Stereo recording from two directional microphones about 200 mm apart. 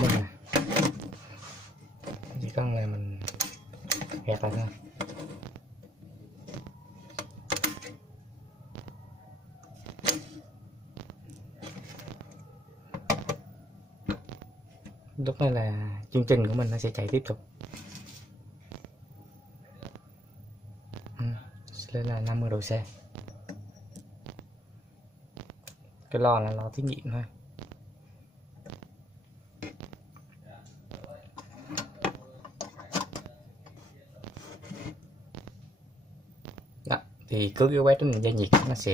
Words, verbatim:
Jika lemon kelihatannya lúc này là chương trình của mình nó sẽ chạy tiếp tục. Ừ, lên là năm mươi độ C. Cái lò là lò thí nghiệm thôi. Đó, thì cứ cái quá trình gia nhiệt nó sẽ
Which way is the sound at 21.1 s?
15° right (ahead or behind).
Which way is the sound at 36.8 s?
20° right (ahead or behind).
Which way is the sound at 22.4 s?
15° right (ahead or behind).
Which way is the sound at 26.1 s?
10° right (ahead or behind).